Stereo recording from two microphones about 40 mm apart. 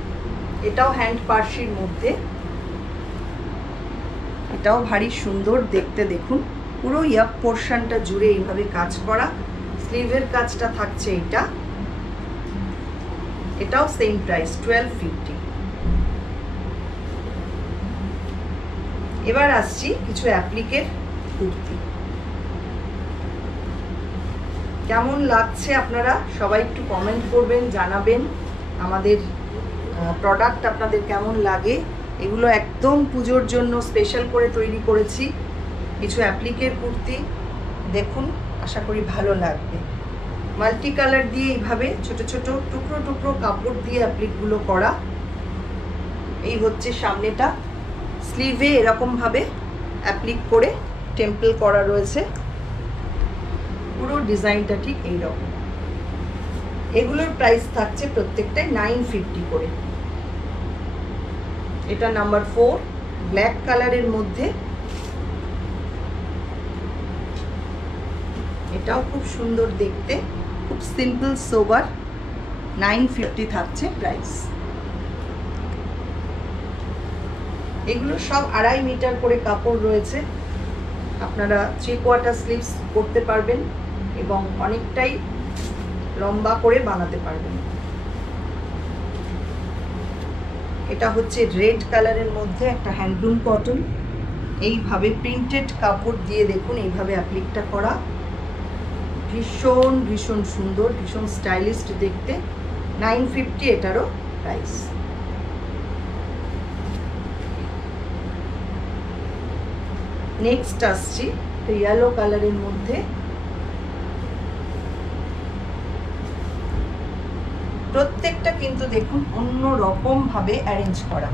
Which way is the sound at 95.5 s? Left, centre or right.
Centre.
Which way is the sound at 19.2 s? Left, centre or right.
Centre.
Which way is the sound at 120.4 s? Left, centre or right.
Centre.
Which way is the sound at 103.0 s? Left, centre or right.
Centre.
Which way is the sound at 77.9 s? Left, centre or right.
Centre.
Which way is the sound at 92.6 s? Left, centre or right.
Right.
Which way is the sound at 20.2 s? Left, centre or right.
Centre.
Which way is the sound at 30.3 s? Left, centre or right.
Centre.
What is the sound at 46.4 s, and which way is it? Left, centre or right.
A woman's voice, centre.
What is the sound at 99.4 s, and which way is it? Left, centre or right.
A woman's voice, centre.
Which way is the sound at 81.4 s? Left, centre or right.
Centre.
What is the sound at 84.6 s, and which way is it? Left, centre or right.
A woman's voice, centre.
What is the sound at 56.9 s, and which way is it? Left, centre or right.
A woman's voice, centre.